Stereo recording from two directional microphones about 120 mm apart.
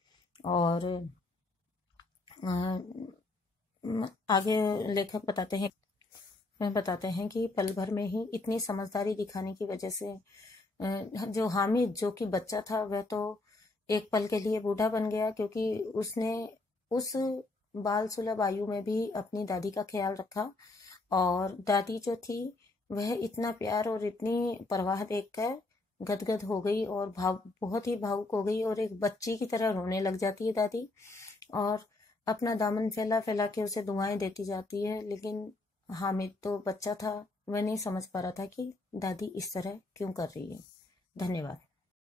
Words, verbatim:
और आगे लेखक बताते हैं बताते हैं कि पल भर में ही इतनी समझदारी दिखाने की वजह से जो हामिद जो कि बच्चा था वह तो एक पल के लिए बूढ़ा बन गया, क्योंकि उसने उस बाल सुलभ आयु में भी अपनी दादी का ख्याल रखा। और दादी जो थी वह इतना प्यार और इतनी परवाह देखकर गदगद हो गई और भाव बहुत ही भावुक हो गई और एक बच्ची की तरह रोने लग जाती है दादी, और अपना दामन फैला फैला के उसे दुआएं देती जाती है। लेकिन हामिद तो बच्चा था, वह नहीं समझ पा रहा था कि दादी इस तरह क्यों कर रही है। धन्यवाद।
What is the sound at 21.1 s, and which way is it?
A woman's voice, 25° left (ahead or behind).